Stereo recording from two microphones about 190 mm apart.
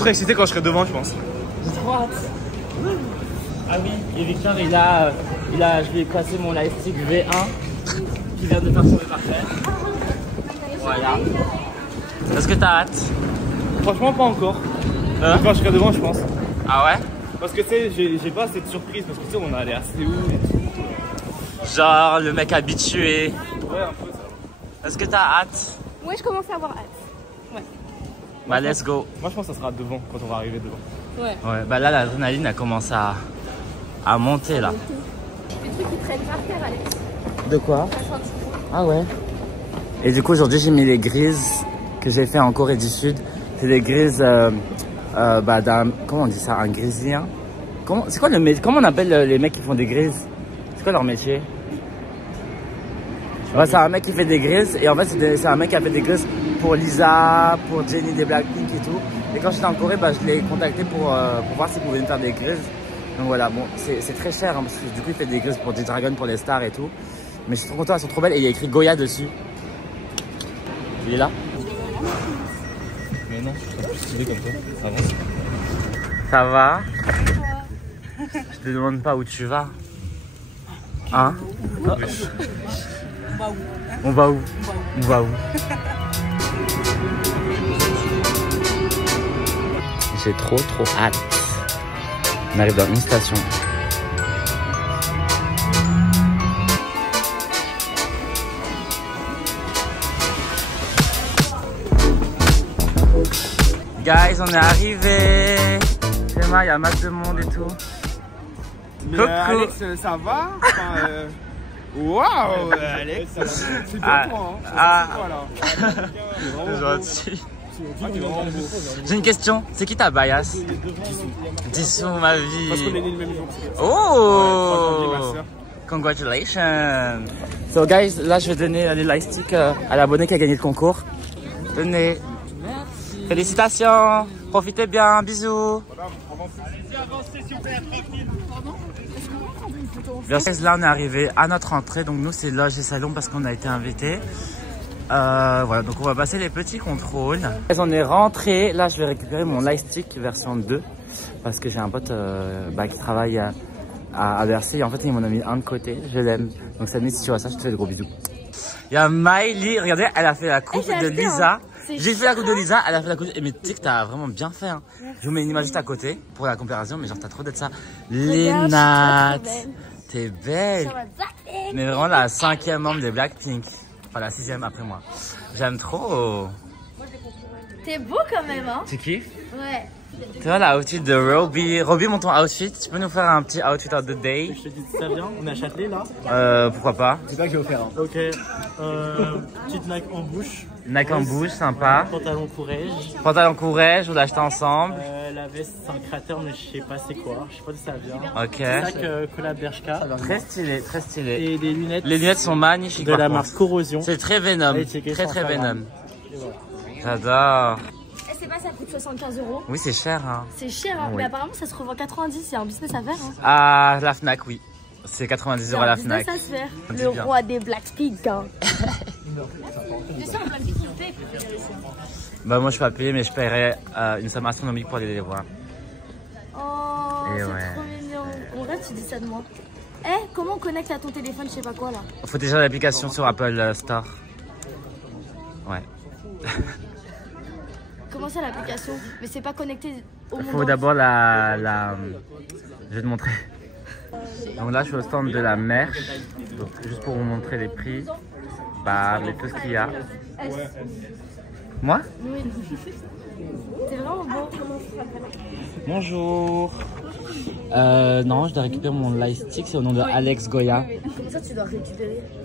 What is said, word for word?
Je serais excité quand je serai devant, je pense. J'ai trop hâte. Ah oui, et Victor, il a, il a, je lui ai passé mon Lightstick V un qui vient de faire tomber par terre. Voilà. Est-ce que t'as hâte? Franchement, pas encore. Hein? Quand je serai devant, je pense. Ah ouais? Parce que tu sais, j'ai pas cette surprise parce que tu sais, on est allé assez haut et tout. Genre le mec habitué. Ouais, un peu ça. Est-ce que t'as hâte? Ouais, je commence à avoir hâte. Ouais. Bah, moi, let's go. Moi, je pense que ça sera devant quand on va arriver devant. Ouais. Ouais, bah là, l'adrénaline a commencé à, à monter là. Des trucs qui traînent par terre, Alex. De quoi? Ah ouais. Et du coup, aujourd'hui, j'ai mis les grises que j'ai fait en Corée du Sud. C'est des grises euh, euh, bah, d'un. Comment on dit ça? Un grisien? Comment, c'est quoi le métier? Comment on appelle les mecs qui font des grises? C'est quoi leur métier? Ouais, c'est un mec qui fait des grises. Et en fait, c'est un mec qui a fait des grises pour Lisa, pour Jennie des Blackpink et tout. Et quand j'étais en Corée, bah, je l'ai contacté pour, euh, pour voir s'il pouvait me faire des grises. Donc voilà, bon, c'est très cher hein, parce que du coup, il fait des grises pour G-Dragon, pour les stars et tout. Mais je suis trop content, elles sont trop belles. Et il y a écrit Goya dessus. Il est là? Mais non, c'est plus stylé comme ça. Ça avance. Ça va? Je te demande pas où tu vas. Hein? Oh. On va où? On va où? J'ai trop trop hâte. On arrive dans une station. Guys, on est arrivé. Il y a masse de monde et tout. Mais coucou. Euh, Alex, ça va? Enfin, euh... Waouh, Alex, c'est bien ah, toi, hein. Ah, quoi, là. C'est gentil. J'ai une question, c'est qui ta bias? Dissou, ma vie. Parce qu'on est nés le même jour. Oh, ouais, congratulations. So guys, là je vais donner les lightsticks à l'abonné qui a gagné le concours. Tenez. Merci. Félicitations. Profitez bien, bisous. Allez-y, avancez s'il vous plaît, tranquille. Là on est arrivé à notre entrée, donc nous c'est loge et salon parce qu'on a été invités. Euh, voilà, donc on va passer les petits contrôles. On est rentré, là je vais récupérer mon lightstick version deux parce que j'ai un pote euh, bah, qui travaille à, à, à Bercy et en fait il m'en a mis un de côté, je l'aime. Donc Samy, si tu vois ça, je te fais de gros bisous. Il y a Miley, regardez, elle a fait la coupe de Lisa. J'ai fait la coupe de Lisa, elle a fait la coupe de... Mais tu sais que t'as vraiment bien fait hein. Je vous mets une image juste à côté pour la comparaison, mais genre t'as trop d'être ça. Lénat, t'es belle. Mais vraiment la cinquième membre des Blackpink. Enfin la sixième après moi. J'aime trop. T'es beau quand même hein. Tu kiffes? Ouais. Tu vois l'outfit de Robbie. Robbie, monte ton outfit. Tu peux nous faire un petit outfit of the day? Je te dis si ça vient. On est à Châtelet là. Euh, pourquoi pas? C'est ça que je vais vous faire. Hein. Ok. Euh, petite Nike en bouche. Nike en bouche, sympa. Pantalon courage. Pantalon courage, on l'a acheté ensemble. Euh, la veste, c'est un cratère, mais je sais pas c'est quoi. Je sais pas d'où ça vient. Ok. Sac euh, collab Bershka. Très stylé, très stylé. Et les lunettes. Les lunettes sont magnifiques. De la marque Corrosion. C'est très Venom. Très très Venom. J'adore. C'est pas ça coûte soixante-quinze euros. Oui, c'est cher. Hein. C'est cher, hein. Oui. Mais apparemment ça se revend quatre-vingt-dix. Il y a un business à faire. Hein. Ah, la Fnac, oui. C'est quatre-vingt-dix euros à la Fnac. Ça se faire. Le roi des Blackpink. Hein. Bah, moi je suis pas payé, mais je paierais euh, une somme astronomique pour aller les voir. Oh, c'est ouais. Trop mignon. En vrai, tu dis ça de moi. Eh, hey, comment on connecte à ton téléphone, je sais pas quoi là? Faut déjà l'application sur Apple Store. Ouais. Comment ça l'application? Mais c'est pas connecté au monde. Faut d'abord la, la... Je vais te montrer. Donc là je suis au stand de la merch. Donc juste pour vous montrer les prix. Bah mais tout ce qu'il y a. Moi? Oui. C'est vraiment beau. Bonjour. Euh, non, je dois récupérer mon lightstick, c'est au nom de Alex Goya. Comment ça tu dois récupérer?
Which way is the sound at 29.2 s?
10° left (ahead or behind).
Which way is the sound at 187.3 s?
55° left (ahead or behind).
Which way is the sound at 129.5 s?
5° left (ahead or behind).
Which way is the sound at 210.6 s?
Centre (ahead or behind).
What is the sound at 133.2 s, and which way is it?
Speech, centre (ahead or behind).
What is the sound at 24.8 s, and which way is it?
Speech, 20° right (ahead or behind).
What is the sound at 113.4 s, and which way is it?
A man's voice, 15° left (ahead or behind).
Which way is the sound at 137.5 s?
50° right (ahead or behind).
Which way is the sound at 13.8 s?
5° left (ahead or behind).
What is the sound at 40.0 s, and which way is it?
Speech, 15° left (ahead or behind).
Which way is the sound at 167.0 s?
15° left (ahead or behind).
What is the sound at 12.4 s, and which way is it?
Speech, 5° right (ahead or behind).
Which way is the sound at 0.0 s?
15° left (ahead or behind).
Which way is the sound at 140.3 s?
10° left (ahead or behind).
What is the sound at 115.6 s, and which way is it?
Speech, 25° left (ahead or behind).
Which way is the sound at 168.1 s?
20° left (ahead or behind).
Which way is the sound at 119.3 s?
25° left (ahead or behind).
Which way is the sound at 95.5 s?
Centre (ahead or behind).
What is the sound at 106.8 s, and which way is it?
Speech, centre (ahead or behind).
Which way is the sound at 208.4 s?
60° left (ahead or behind).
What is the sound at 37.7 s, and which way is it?
Speech, 25° left (ahead or behind).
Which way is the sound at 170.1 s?
20° left (ahead or behind).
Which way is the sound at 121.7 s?
25° left (ahead or behind).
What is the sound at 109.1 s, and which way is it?
A man's voice, 10° left (ahead or behind).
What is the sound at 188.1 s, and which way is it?
A woman's voice, centre (ahead or behind).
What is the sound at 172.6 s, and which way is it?
Speech, 15° left (ahead or behind).